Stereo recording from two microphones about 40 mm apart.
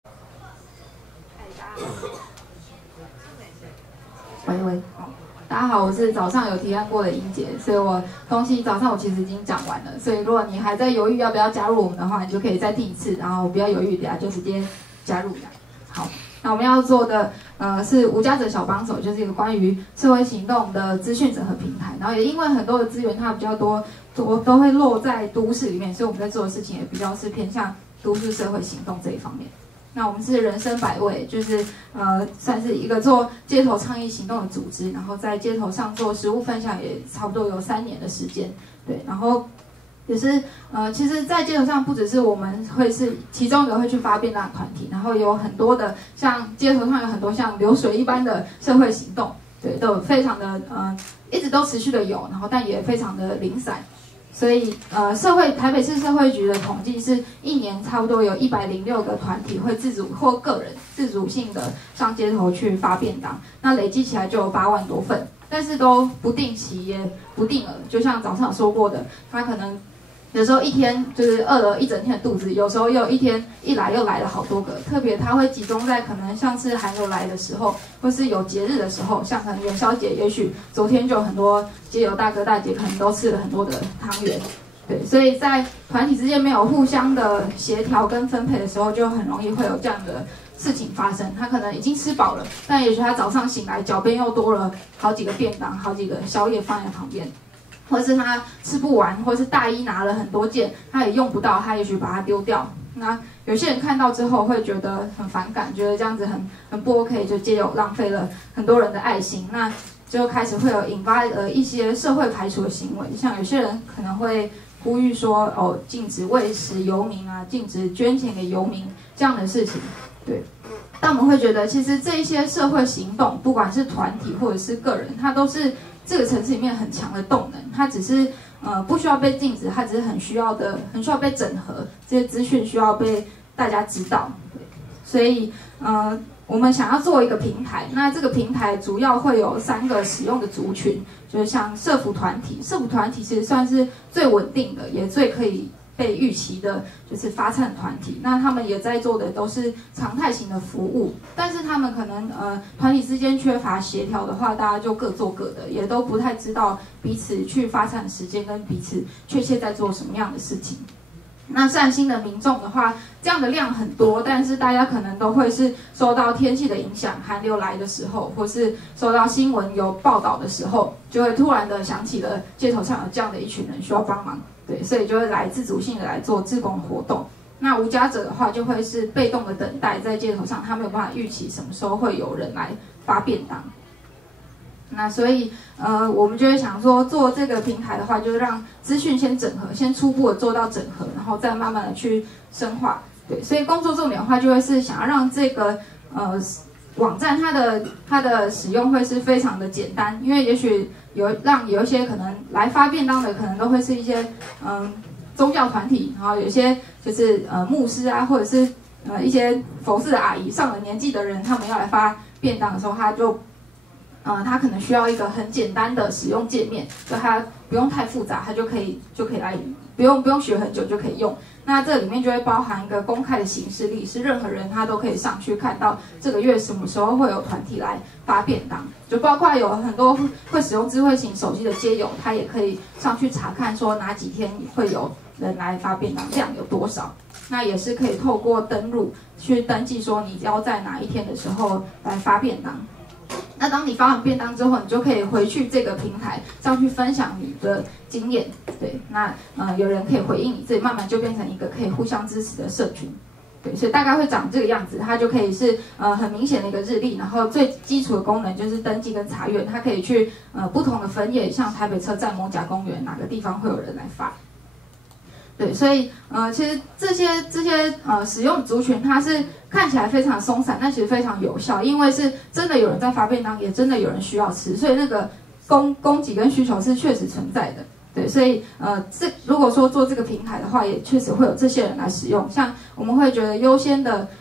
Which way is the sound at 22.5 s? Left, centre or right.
Centre.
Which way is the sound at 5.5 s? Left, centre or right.
Centre.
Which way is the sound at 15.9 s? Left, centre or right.
Right.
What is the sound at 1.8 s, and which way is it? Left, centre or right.
Cough, centre.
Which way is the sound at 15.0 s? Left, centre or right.
Centre.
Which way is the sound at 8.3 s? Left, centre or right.
Centre.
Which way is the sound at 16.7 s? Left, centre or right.
Centre.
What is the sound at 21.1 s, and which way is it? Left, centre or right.
Speech, right.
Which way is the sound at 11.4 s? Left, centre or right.
Centre.